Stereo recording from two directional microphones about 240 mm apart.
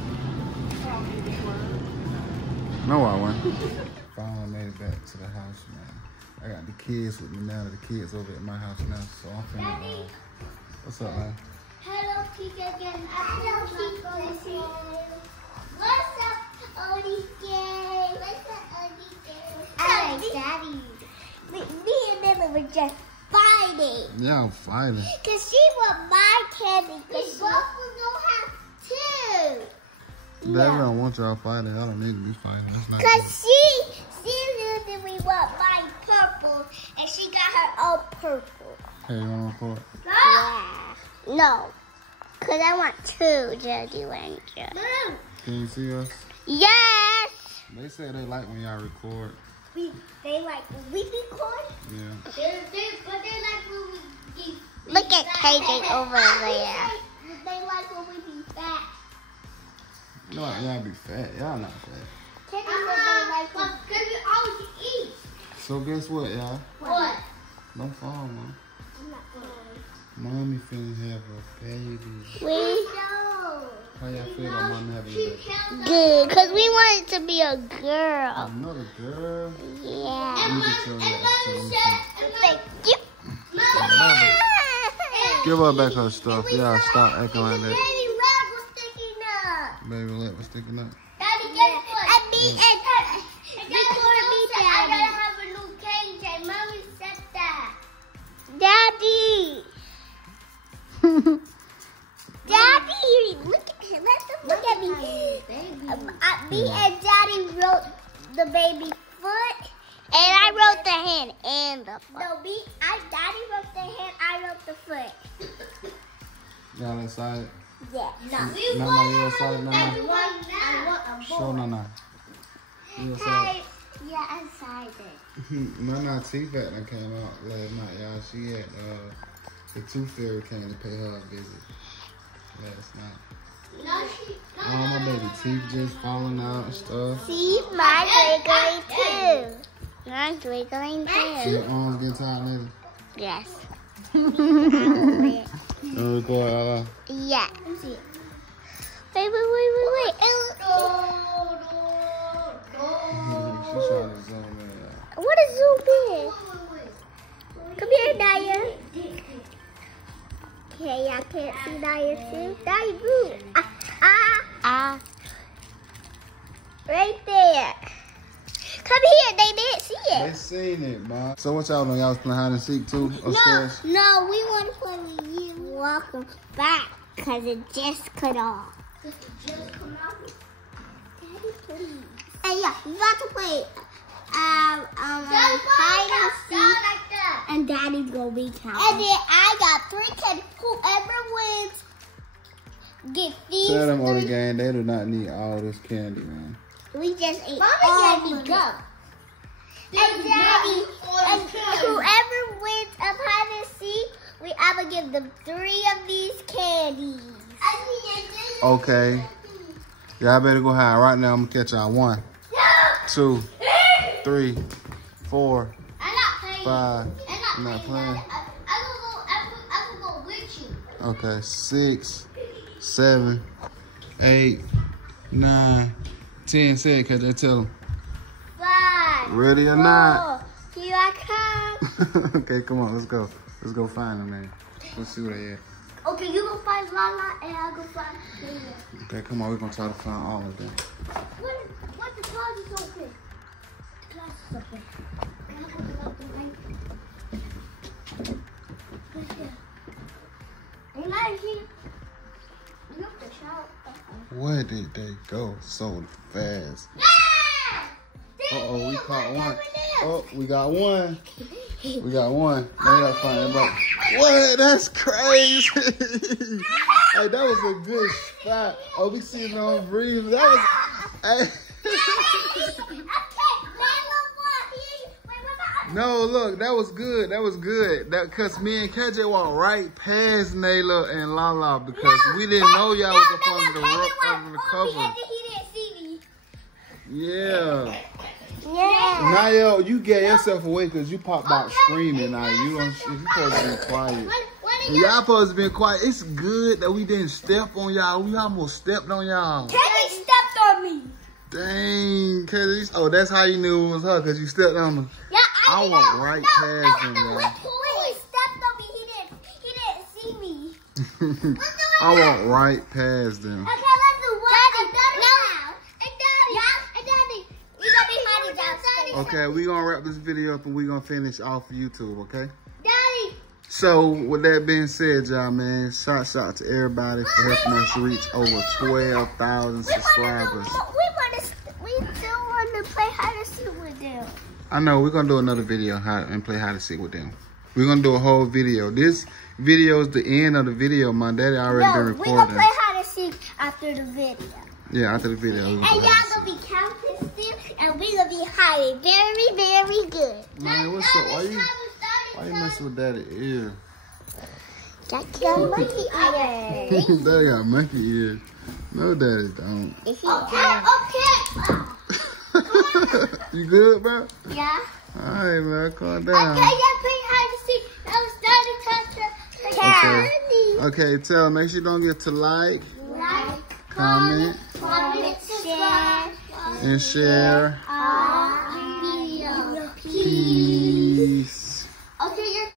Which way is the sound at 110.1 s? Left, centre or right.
Centre.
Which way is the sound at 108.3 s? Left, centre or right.
Centre.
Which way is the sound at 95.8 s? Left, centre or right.
Centre.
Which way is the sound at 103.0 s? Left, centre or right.
Right.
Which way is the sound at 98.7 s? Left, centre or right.
Centre.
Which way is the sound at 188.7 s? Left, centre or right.
Left.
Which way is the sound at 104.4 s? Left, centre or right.
Left.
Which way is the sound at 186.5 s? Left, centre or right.
Left.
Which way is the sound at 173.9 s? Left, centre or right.
Left.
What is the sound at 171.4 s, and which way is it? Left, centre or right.
Speech, centre.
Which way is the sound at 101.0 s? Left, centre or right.
Centre.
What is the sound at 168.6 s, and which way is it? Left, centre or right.
A child's voice, centre.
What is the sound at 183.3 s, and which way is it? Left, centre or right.
Speech, centre.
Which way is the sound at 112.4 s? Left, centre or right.
Centre.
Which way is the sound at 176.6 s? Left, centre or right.
Centre.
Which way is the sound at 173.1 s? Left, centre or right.
Left.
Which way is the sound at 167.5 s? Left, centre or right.
Centre.